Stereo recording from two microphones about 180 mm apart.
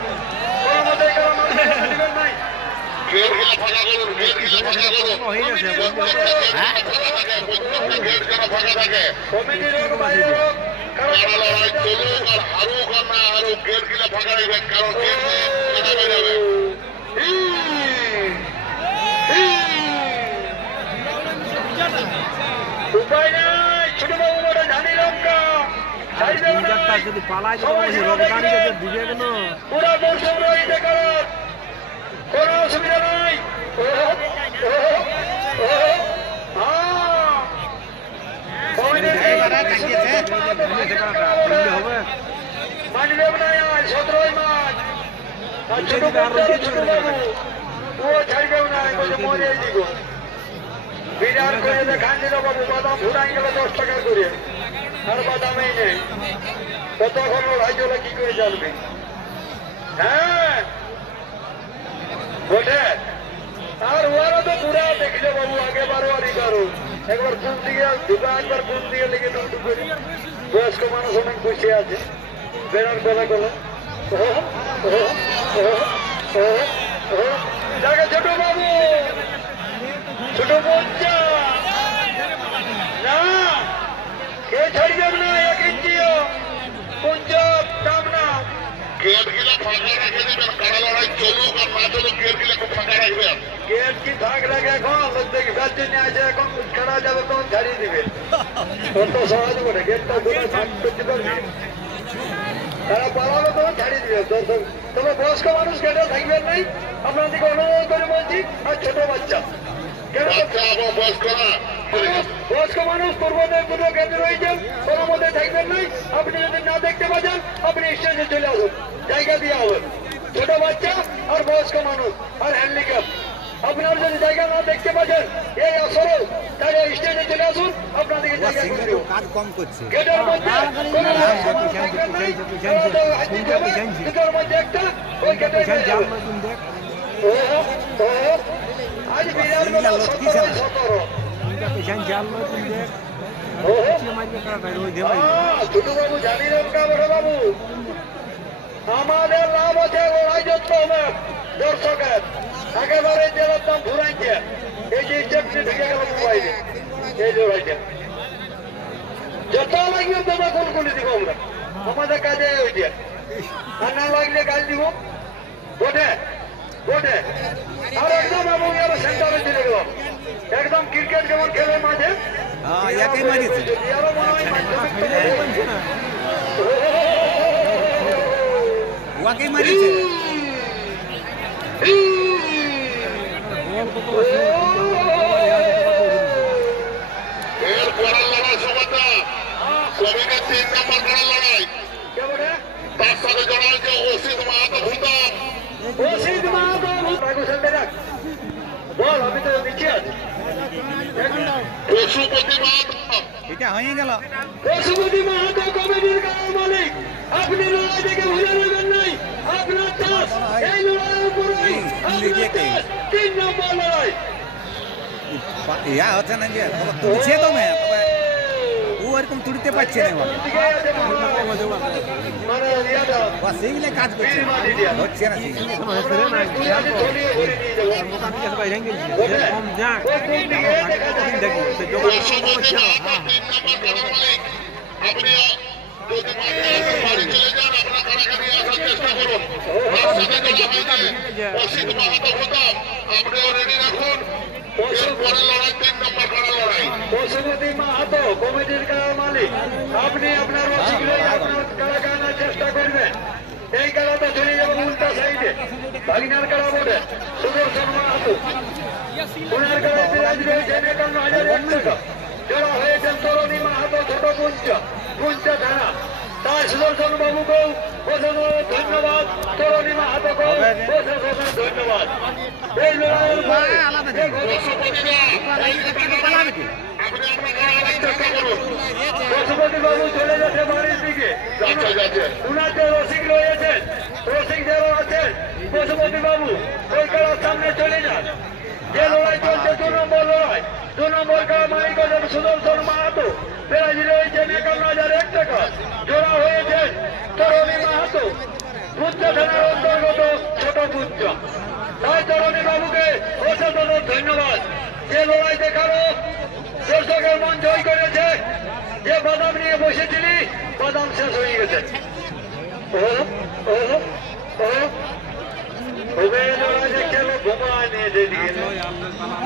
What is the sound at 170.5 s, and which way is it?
A man's voice, 55° left (ahead or behind).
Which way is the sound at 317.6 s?
65° left (ahead or behind).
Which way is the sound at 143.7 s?
55° left (ahead or behind).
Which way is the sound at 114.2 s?
60° left (ahead or behind).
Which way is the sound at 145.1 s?
60° left (ahead or behind).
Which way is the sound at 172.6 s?
50° right (ahead or behind).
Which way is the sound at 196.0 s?
60° left (ahead or behind).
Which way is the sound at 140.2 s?
60° left (ahead or behind).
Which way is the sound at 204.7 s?
65° left (ahead or behind).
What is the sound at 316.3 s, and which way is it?
A man's voice, 65° left (ahead or behind).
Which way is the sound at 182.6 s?
60° left (ahead or behind).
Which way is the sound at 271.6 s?
70° left (ahead or behind).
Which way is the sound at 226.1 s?
60° left (ahead or behind).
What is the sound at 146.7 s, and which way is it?
A man's voice, 60° left (ahead or behind).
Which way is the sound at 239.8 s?
60° left (ahead or behind).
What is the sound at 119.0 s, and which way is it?
A man's voice, 60° left (ahead or behind).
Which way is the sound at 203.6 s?
35° right (ahead or behind).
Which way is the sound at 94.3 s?
60° left (ahead or behind).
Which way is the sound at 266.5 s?
65° left (ahead or behind).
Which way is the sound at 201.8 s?
65° left (ahead or behind).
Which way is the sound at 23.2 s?
65° left (ahead or behind).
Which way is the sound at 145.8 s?
35° left (ahead or behind).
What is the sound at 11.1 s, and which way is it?
Speech, 70° left (ahead or behind).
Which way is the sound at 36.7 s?
70° left (ahead or behind).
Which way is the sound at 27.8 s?
70° left (ahead or behind).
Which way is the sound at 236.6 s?
60° left (ahead or behind).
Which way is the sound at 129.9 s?
55° left (ahead or behind).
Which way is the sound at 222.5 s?
55° left (ahead or behind).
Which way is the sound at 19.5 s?
70° left (ahead or behind).